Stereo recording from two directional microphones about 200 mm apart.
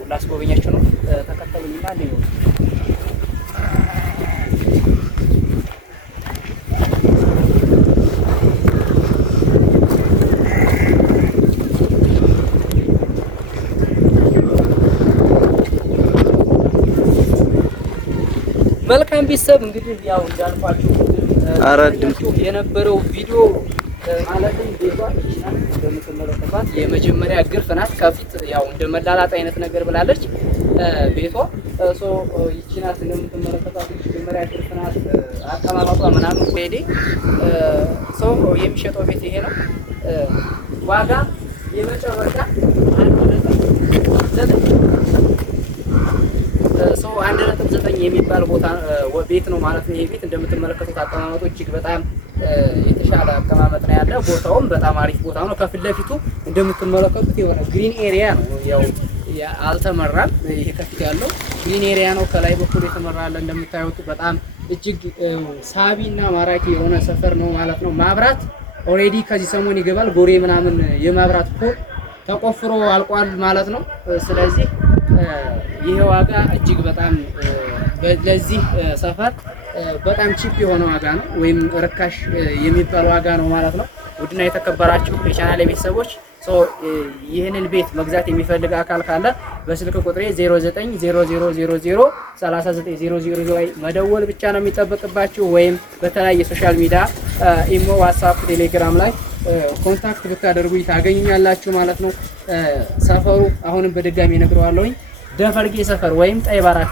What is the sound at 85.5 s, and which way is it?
Speech, 5° right (ahead or behind).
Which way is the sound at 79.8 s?
30° left (ahead or behind).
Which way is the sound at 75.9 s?
20° right (ahead or behind).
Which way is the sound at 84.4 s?
Centre (ahead or behind).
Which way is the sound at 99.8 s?
45° left (ahead or behind).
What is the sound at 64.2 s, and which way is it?
Speech, 20° left (ahead or behind).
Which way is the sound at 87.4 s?
Centre (ahead or behind).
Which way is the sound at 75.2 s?
10° right (ahead or behind).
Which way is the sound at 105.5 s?
5° left (ahead or behind).